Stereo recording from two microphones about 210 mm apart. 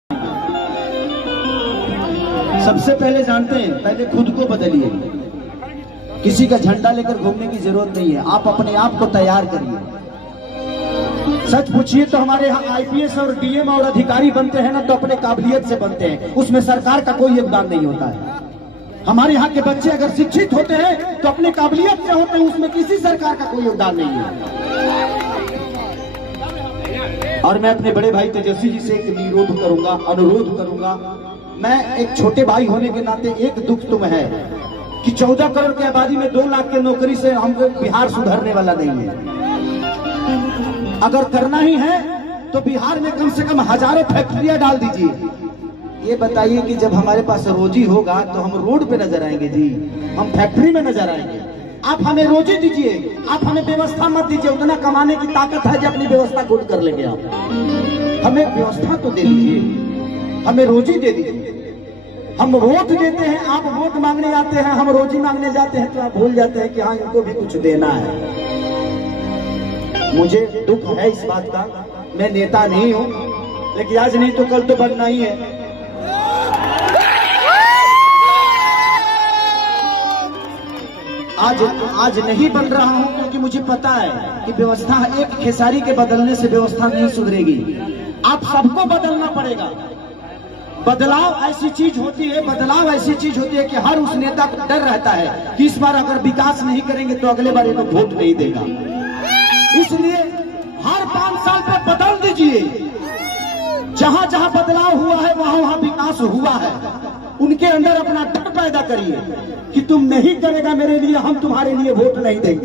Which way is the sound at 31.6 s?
65° right (ahead or behind).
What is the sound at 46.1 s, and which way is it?
A man's voice, 60° right (ahead or behind).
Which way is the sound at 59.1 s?
65° right (ahead or behind).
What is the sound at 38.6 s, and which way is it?
A man's voice, 65° right (ahead or behind).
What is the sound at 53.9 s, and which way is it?
A man's voice, 65° right (ahead or behind).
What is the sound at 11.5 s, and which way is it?
A man's voice, 60° right (ahead or behind).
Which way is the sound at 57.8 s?
65° right (ahead or behind).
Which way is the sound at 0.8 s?
70° right (ahead or behind).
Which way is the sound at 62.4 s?
60° right (ahead or behind).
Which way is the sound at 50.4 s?
65° right (ahead or behind).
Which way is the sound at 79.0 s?
55° right (ahead or behind).